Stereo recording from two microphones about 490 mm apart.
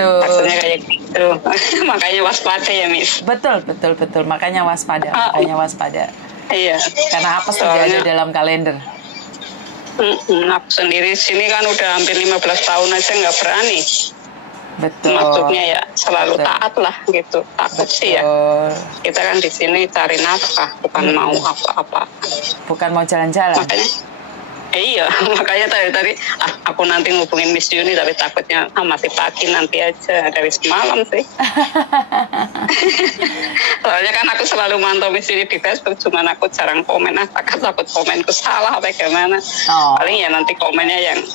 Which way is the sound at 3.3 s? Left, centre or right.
Right.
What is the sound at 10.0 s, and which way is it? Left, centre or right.
Speech, left.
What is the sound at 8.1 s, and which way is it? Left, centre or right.
A woman's voice, right.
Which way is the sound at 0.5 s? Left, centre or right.
Left.